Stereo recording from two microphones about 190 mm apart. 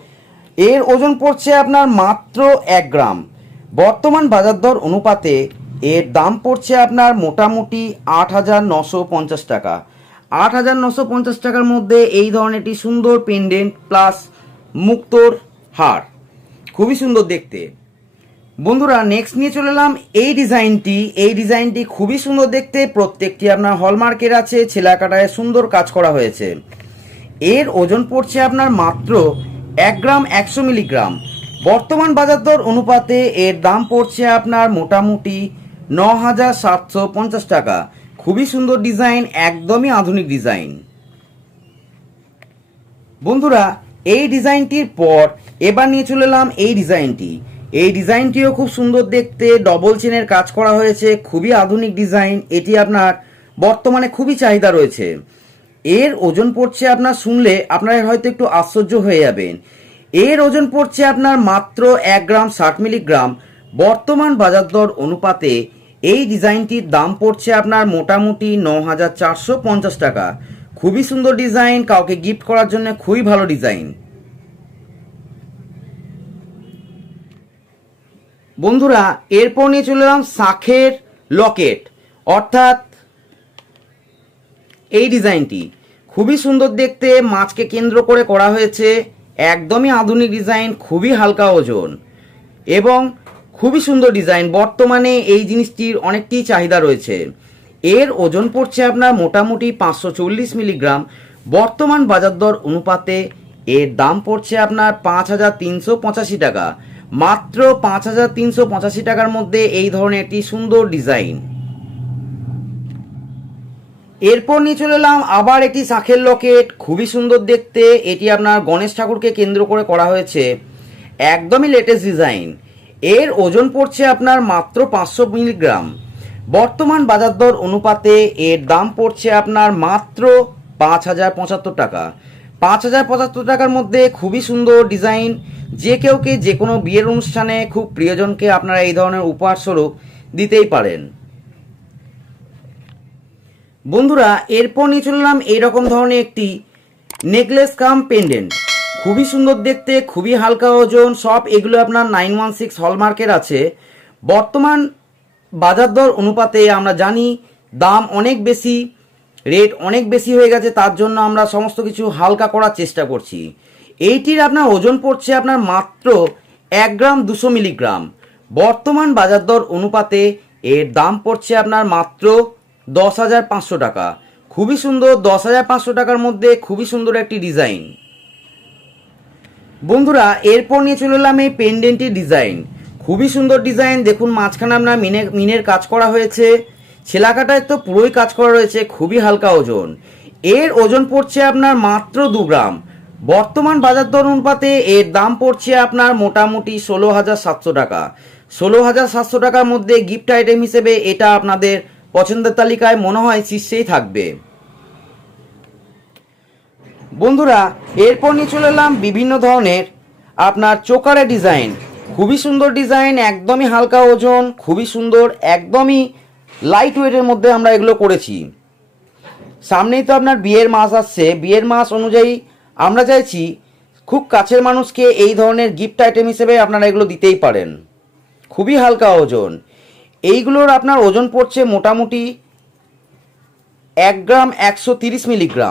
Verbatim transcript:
এর ওজন পড়ছে আপনার মাত্র এক গ্রাম। বর্তমান বাজার দর অনুপাতে এর দাম পড়ছে আপনার মোটামুটি আট হাজার নশো পঞ্চাশ টাকা। আট হাজার নশো পঞ্চাশ টাকার মধ্যে এই ধরনের একটি সুন্দর পেন্ডেন্ট প্লাস মুক্তোর হার, খুবই সুন্দর দেখতে। বন্ধুরা নেক্সট নিয়ে চলে এলাম এই ডিজাইনটি। এই ডিজাইনটি খুবই সুন্দর দেখতে, প্রত্যেকটি আপনার হলমার্কের আছে, ছেলা কাটায় সুন্দর কাজ করা হয়েছে। এর ওজন পড়ছে আপনার মাত্র এক গ্রাম একশো মিলিগ্রাম। বর্তমান বাজার দর অনুপাতে এর দাম পড়ছে আপনার মোটামুটি ন হাজার সাতশো পঞ্চাশ টাকা। খুবই সুন্দর ডিজাইন, একদমই আধুনিক ডিজাইন। বন্ধুরা এই ডিজাইনটির পর এবার নিয়ে চলে এলাম এই ডিজাইনটি। এই ডিজাইনটিও খুব সুন্দর দেখতে, ডবল চেনের কাজ করা হয়েছে, খুবই আধুনিক ডিজাইন। এটি আপনার বর্তমানে খুবই চাহিদা রয়েছে। এর ওজন পড়ছে আপনার, শুনলে আপনারা হয়তো একটু আশ্চর্য হয়ে যাবেন, এর ওজন পড়ছে আপনার মাত্র এক গ্রাম ষাট মিলিগ্রাম। বর্তমান বাজার দর অনুপাতে এই ডিজাইনটির দাম পড়ছে আপনার মোটামুটি ন হাজার চারশো পঞ্চাশ টাকা। খুবই সুন্দর ডিজাইন, কাউকে গিফট করার জন্য খুবই ভালো ডিজাইন। বন্ধুরা এরপর নিয়ে চলে এলাম শাঁখের লকেট, অর্থাৎ এই ডিজাইনটি খুবই সুন্দর দেখতে, মাছকে কেন্দ্র করে করা হয়েছে, একদমই আধুনিক ডিজাইন, খুবই হালকা ওজন এবং খুবই সুন্দর ডিজাইন। বর্তমানে এই জিনিসটির অনেকটি চাহিদা রয়েছে। এর ওজন পড়ছে আপনার মোটামুটি পাঁচশো চল্লিশ মিলিগ্রাম। বর্তমান বাজার দর অনুপাতে এর দাম পড়ছে আপনার পাঁচ হাজার তিনশো পঁচাশি টাকা। মাত্র পাঁচ হাজার তিনশো পঁচাশি টাকার মধ্যে এই ধরনের একটি সুন্দর ডিজাইন। এরপর নিয়ে চলে এলাম আবার একটি শাঁখের লকেট, খুবই সুন্দর দেখতে। এটি আপনার গণেশ ঠাকুরকে কেন্দ্র করে করা হয়েছে, একদমই লেটেস্ট ডিজাইন। এর ওজন পড়ছে আপনার মাত্র পাঁচশো মিলিগ্রাম। বর্তমান বাজার দর অনুপাতে এর দাম পড়ছে আপনার মাত্র পাঁচ হাজার পঁচাত্তর টাকা। পাঁচ হাজার পঁচাত্তর টাকার মধ্যে খুবই সুন্দর ডিজাইন। যে কেউকে যে কোনো বিয়ের অনুষ্ঠানে খুব প্রিয়জনকে আপনারা এই ধরনের উপহার স্বরূপ দিতেই পারেন। বন্ধুরা এরপর নিয়ে চললাম এইরকম ধরনের একটি নেকলেস কাম পেন্ডেন্ট, খুবই সুন্দর দেখতে, খুবই হালকা ওজন। সব এগুলো আপনার নাইন ওয়ান সিক্স হলমার্কের আছে। বর্তমান বাজার দর অনুপাতে আমরা জানি দাম অনেক বেশি, রেট অনেক বেশি হয়ে গেছে, তার জন্য আমরা সমস্ত কিছু হালকা করার চেষ্টা করছি। এইটির আপনার ওজন পড়ছে আপনার মাত্র এক গ্রাম দুশো মিলিগ্রাম। বর্তমান বাজার দর অনুপাতে এর দাম পড়ছে আপনার মাত্র দশ হাজার পাঁচশো টাকা। খুবই সুন্দর, দশ হাজার পাঁচশো টাকার মধ্যে খুবই সুন্দর একটি ডিজাইন। বন্ধুরা এরপর নিয়ে চলে এলাম এই পেন্ডেন্টের ডিজাইন, খুবই সুন্দর ডিজাইন। দেখুন মাঝখানে আপনার মিনে মিনের কাজ করা হয়েছে, ছেলাকাটায় তো পুরোই কাজ করা রয়েছে, খুবই হালকা ওজন। এর ওজন পড়ছে আপনার মাত্র দু গ্রাম। বর্তমান বাজার দর অনুপাতে এর দাম পড়ছে আপনার মোটামুটি ষোলো হাজার সাতশো টাকা। ষোলো হাজার সাতশো টাকার মধ্যে গিফট আইটেম হিসেবে এটা আপনাদের পছন্দের তালিকায় মনে হয় শীর্ষেই থাকবে। বন্ধুরা এরপর নিয়ে চলে এলাম বিভিন্ন ধরনের আপনার চোকারের ডিজাইন, খুবই সুন্দর ডিজাইন, একদমই হালকা ওজন, খুবই সুন্দর, একদমই লাইট ওয়েটের মধ্যে আমরা এগুলো করেছি। সামনেই তো আপনার বিয়ের মাস আসছে, বিয়ের মাস অনুযায়ী আমরা চাইছি খুব কাছের মানুষকে এই ধরনের গিফট আইটেম হিসেবে আপনারা এগুলো দিতেই পারেন। খুবই হালকা ওজন, এইগুলোর আপনার ওজন পড়ছে মোটামুটি এক গ্রাম একশো তিরিশ মিলিগ্রাম।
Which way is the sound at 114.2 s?
10° right (ahead or behind).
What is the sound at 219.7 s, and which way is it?
Speech, centre (ahead or behind).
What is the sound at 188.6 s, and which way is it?
A man's voice, 10° right (ahead or behind).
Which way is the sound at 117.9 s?
5° right (ahead or behind).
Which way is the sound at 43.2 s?
10° right (ahead or behind).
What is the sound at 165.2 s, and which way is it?
Speech, 10° right (ahead or behind).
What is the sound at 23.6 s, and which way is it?
Speech, 10° right (ahead or behind).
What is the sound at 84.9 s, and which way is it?
Speech, 5° right (ahead or behind).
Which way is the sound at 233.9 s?
Centre (ahead or behind).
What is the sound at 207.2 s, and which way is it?
A man's voice, centre (ahead or behind).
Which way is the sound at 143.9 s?
10° right (ahead or behind).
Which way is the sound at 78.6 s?
5° right (ahead or behind).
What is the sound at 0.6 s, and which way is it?
Speech, 10° right (ahead or behind).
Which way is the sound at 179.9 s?
15° right (ahead or behind).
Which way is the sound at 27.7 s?
10° right (ahead or behind).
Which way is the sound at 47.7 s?
5° right (ahead or behind).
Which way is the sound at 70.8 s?
10° right (ahead or behind).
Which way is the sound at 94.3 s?
5° right (ahead or behind).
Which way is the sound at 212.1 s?
Centre (ahead or behind).